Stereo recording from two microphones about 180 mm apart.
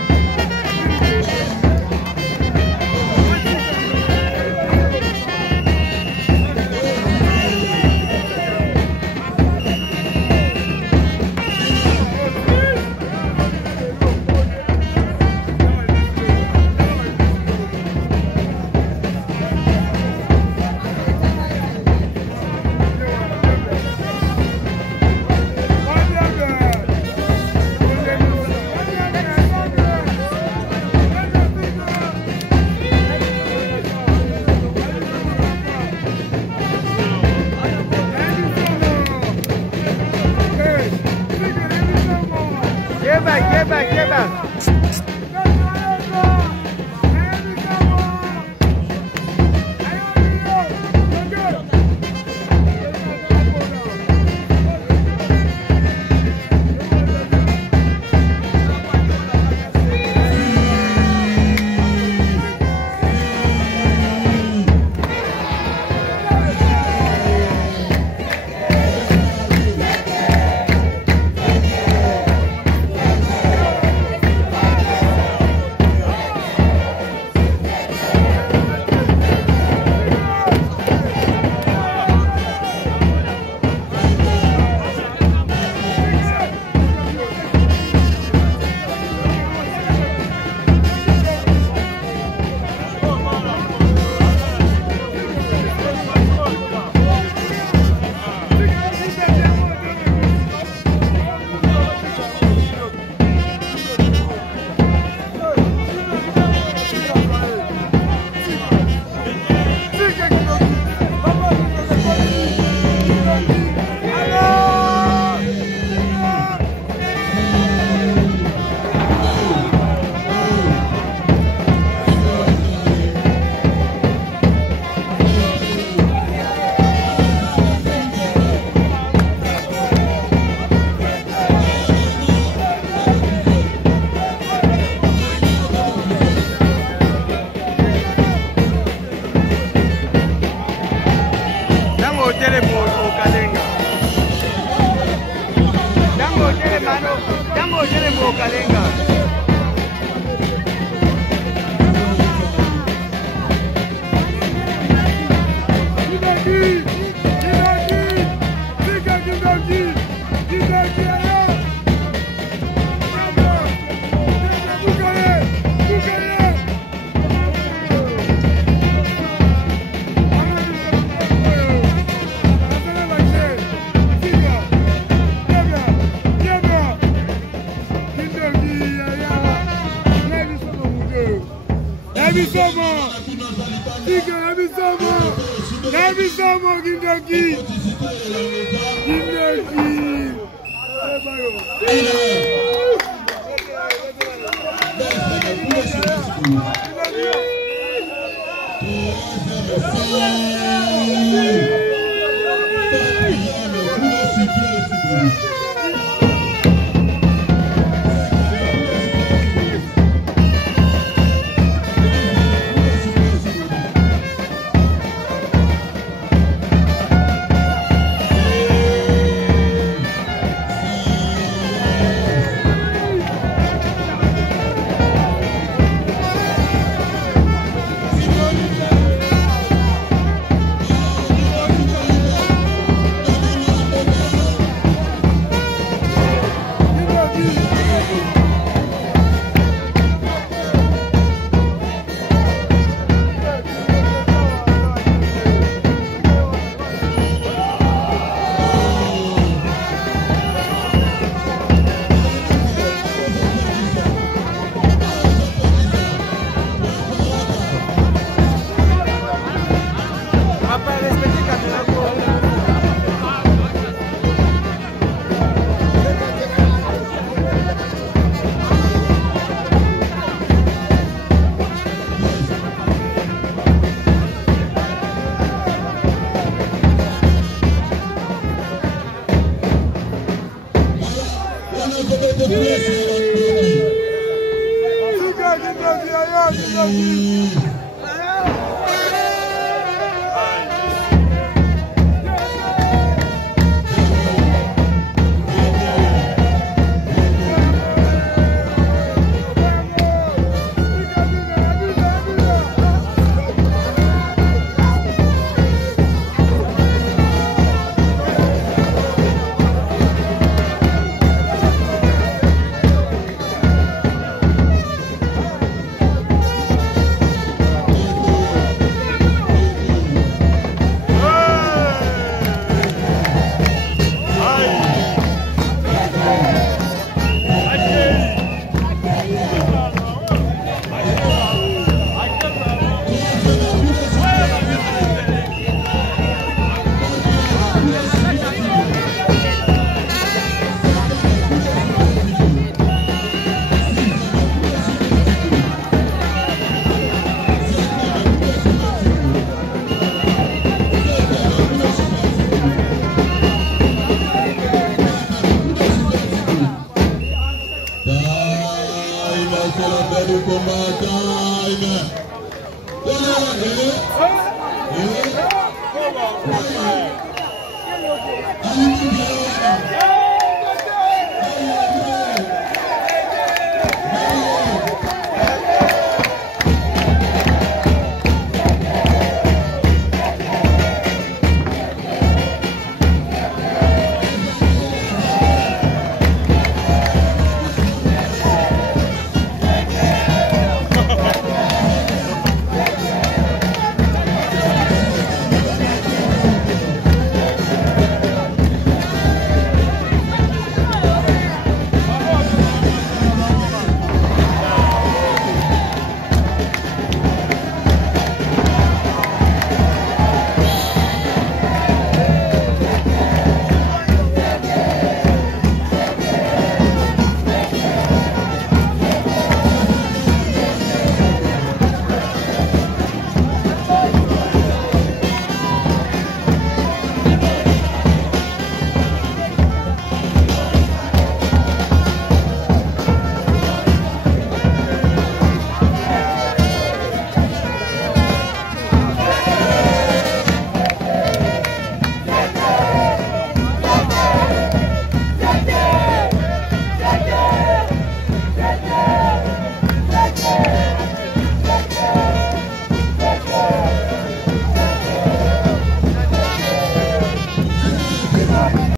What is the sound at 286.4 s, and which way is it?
Vehicle, 35° left (ahead or behind).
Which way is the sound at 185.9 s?
50° right (ahead or behind).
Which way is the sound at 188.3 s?
40° left (ahead or behind).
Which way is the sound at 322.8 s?
45° right (ahead or behind).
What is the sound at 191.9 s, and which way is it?
Speech, 35° left (ahead or behind).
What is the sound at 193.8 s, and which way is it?
Clapping, 45° right (ahead or behind).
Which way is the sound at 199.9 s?
35° left (ahead or behind).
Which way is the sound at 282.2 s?
35° left (ahead or behind).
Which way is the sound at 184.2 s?
65° right (ahead or behind).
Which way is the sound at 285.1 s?
25° left (ahead or behind).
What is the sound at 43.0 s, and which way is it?
Music, 10° left (ahead or behind).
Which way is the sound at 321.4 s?
10° left (ahead or behind).